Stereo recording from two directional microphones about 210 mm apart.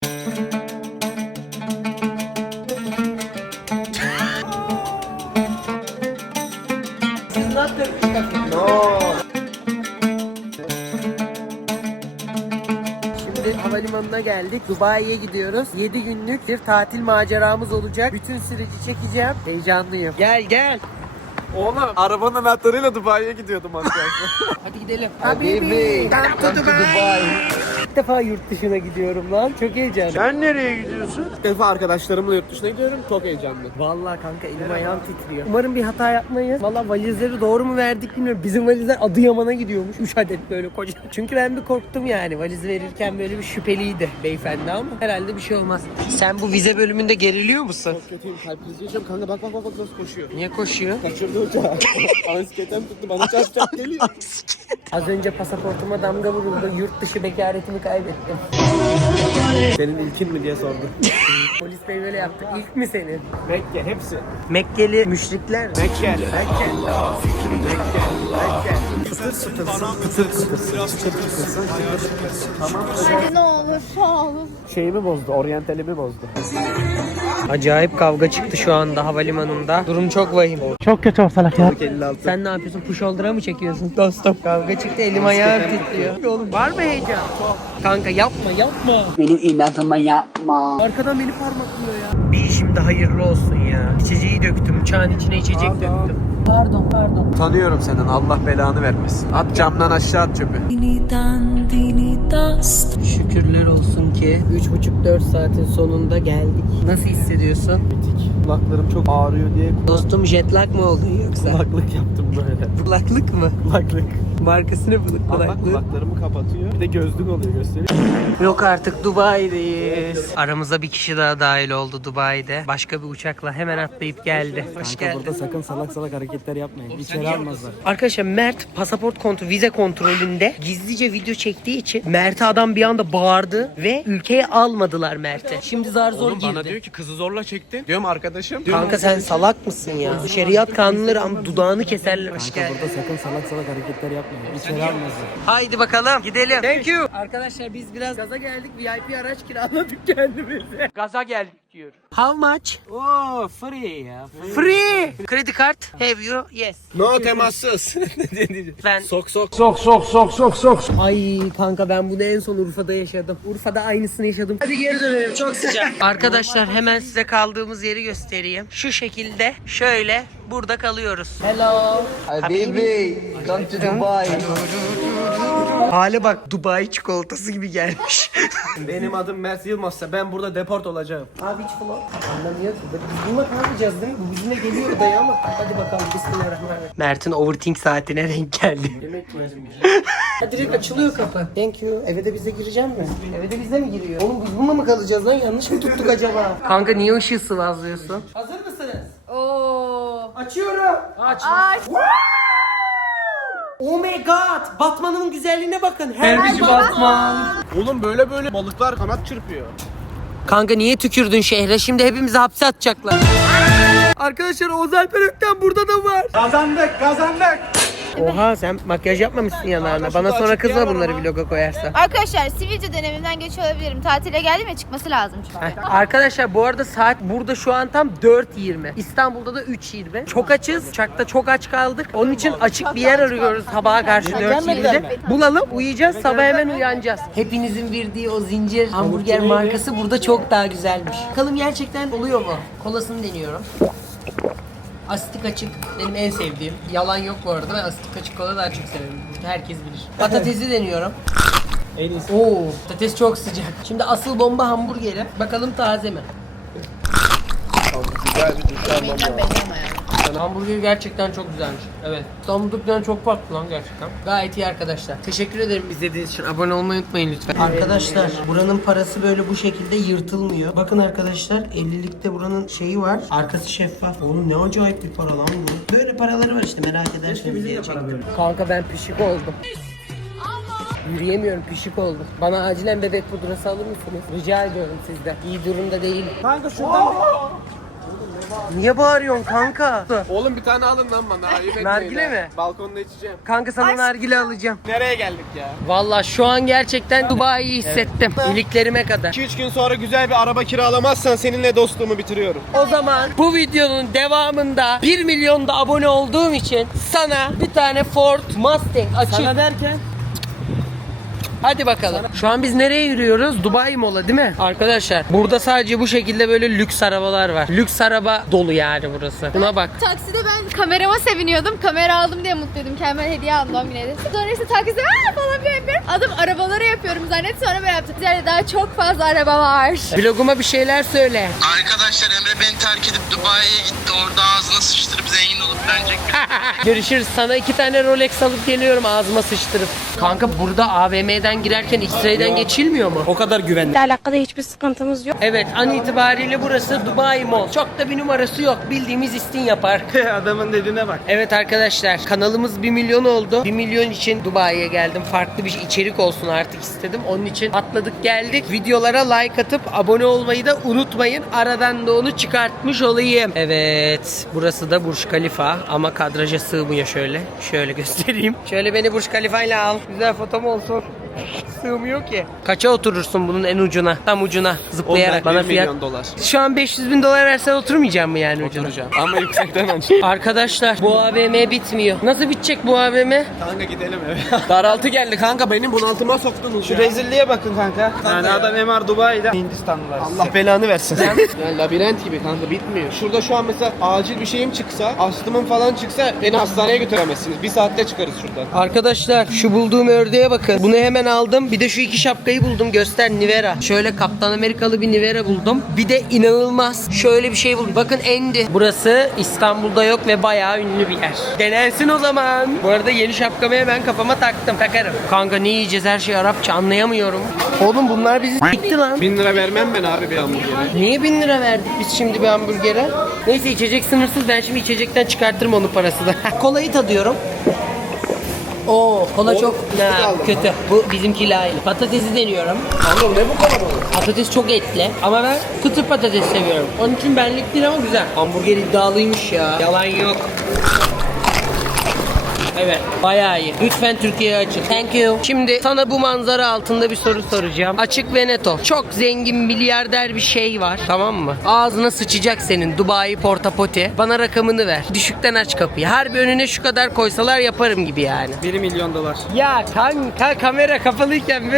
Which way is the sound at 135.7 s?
20° left (ahead or behind).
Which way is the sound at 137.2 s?
10° right (ahead or behind).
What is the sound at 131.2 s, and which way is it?
Speech, centre (ahead or behind).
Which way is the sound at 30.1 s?
Centre (ahead or behind).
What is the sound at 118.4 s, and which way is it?
Speech, 15° right (ahead or behind).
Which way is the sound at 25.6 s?
Centre (ahead or behind).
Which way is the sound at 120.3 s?
15° left (ahead or behind).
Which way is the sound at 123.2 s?
5° left (ahead or behind).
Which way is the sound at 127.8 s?
Centre (ahead or behind).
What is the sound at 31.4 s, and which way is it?
Speech, 20° left (ahead or behind).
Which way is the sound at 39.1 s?
15° left (ahead or behind).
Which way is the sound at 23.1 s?
Centre (ahead or behind).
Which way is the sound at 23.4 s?
15° right (ahead or behind).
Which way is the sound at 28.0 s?
15° left (ahead or behind).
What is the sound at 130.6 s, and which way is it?
Speech, 15° left (ahead or behind).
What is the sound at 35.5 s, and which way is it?
Speech, 10° left (ahead or behind).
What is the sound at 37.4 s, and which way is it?
Speech, centre (ahead or behind).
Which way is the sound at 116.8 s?
5° right (ahead or behind).